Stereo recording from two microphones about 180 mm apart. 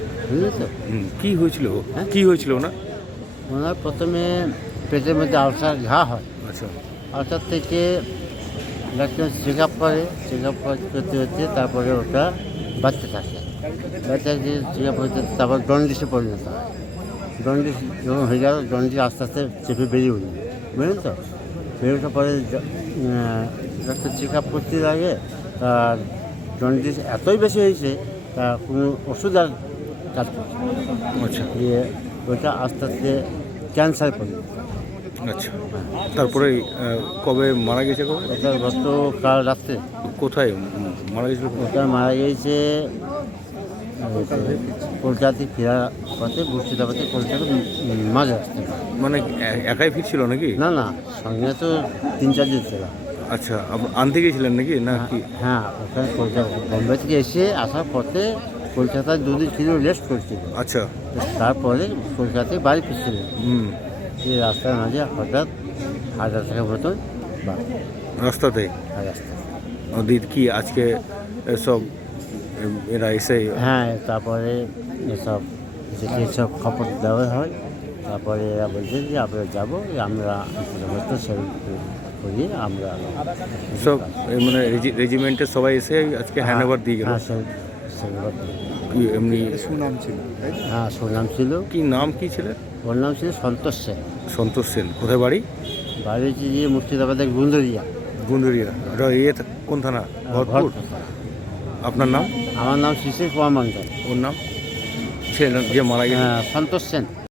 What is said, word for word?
বুঝেছো? কী হয়েছিল? কী হয়েছিল ওনার? ওনার প্রথমে পেটের মধ্যে আলসার ঘা হয়। আচ্ছা। আলসার থেকে ডাক্তার চেক আপ করে, চেক আপ করতে হচ্ছে, তারপরে ওটা বাচ্চা থাকে, বাচ্চা যে চেক আপ হচ্ছে, তারপর জন্ডিসে পরিণত হয়। জন্ডিস যখন হয়ে গেল, জন্ডিস আস্তে আস্তে চেপে বেরিয়ে উঠবে, বুঝলেন তো? বেরিয়ে ওঠার পরে ডাক্তার চেক আপ করতে লাগে, তার জন্ডিস এতই বেশি হয়েছে তা কোনো ওষুধ আর কাজ করছে। আচ্ছা। দিয়ে ওইটা আস্তে আস্তে ক্যান্সার পরিণত। আচ্ছা। তারপরে কবে মারা গেছে? কবে? ওটা গতকাল রাত্রে। কোথায় মারা গেছিল? ওটা মারা গিয়েছে কলকাতা ফেরা পথে, মুর্শিদাবাদে কলকাতা মাঝে আসতে। মানে একাই ফিরছিল নাকি? না না, সঙ্গে তো তিন চারজন ছিল। আচ্ছা, আনতে গিয়েছিলেন নাকি না কি? হ্যাঁ, ওখানে কলকাতা বোম্বে থেকে এসে আসার পথে কলকাতায় দুদিন ছিল, রেস্ট করছিল। আচ্ছা। তারপরে কলকাতায় বাড়ি ফিরছিলেন। হুম। এই রাস্তার মাঝে হঠাৎ হাজার টাকা মতন বা রাস্তাতে রাস্তা নদীর কি আজকে সব এরা এসে? হ্যাঁ, তারপরে এসব যেসব খবর দেওয়া হয়, তারপরে এরা বলছে যে আমরা যাবো, আমরা ব্যবস্থা সেরে করি। আমরা সব মানে রেজিমেন্টের সবাই এসে আজকে হ্যান্ড ওভার দিয়ে গেল। এমনি সুনাম ছিল? হ্যাঁ, সুনাম ছিল। কি নাম কি ছিল? ওর নাম ছিল সন্তোষ সেন। সন্তোষ সেন। কোথায় বাড়ি? বাড়ি হচ্ছে যে মুর্শিদাবাদের গুন্দরিয়া। গুন্দরিয়া ওটা ইয়ে কোন থানা? ভরতপুর। আপনার নাম? আমার নাম শিশির কুমার মন্ডল। ওর নাম ছেলে যে মারা গেছে? হ্যাঁ, সন্তোষ সেন।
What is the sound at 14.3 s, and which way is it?
Speech, 5° left (ahead or behind).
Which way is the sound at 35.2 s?
10° left (ahead or behind).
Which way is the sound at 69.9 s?
10° left (ahead or behind).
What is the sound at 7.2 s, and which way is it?
Speech, 5° left (ahead or behind).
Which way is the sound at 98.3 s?
20° left (ahead or behind).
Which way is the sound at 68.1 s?
15° left (ahead or behind).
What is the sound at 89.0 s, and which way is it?
Speech, 10° left (ahead or behind).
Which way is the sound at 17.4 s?
10° left (ahead or behind).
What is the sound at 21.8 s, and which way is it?
A man's voice, 10° left (ahead or behind).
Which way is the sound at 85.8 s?
10° left (ahead or behind).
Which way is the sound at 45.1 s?
10° left (ahead or behind).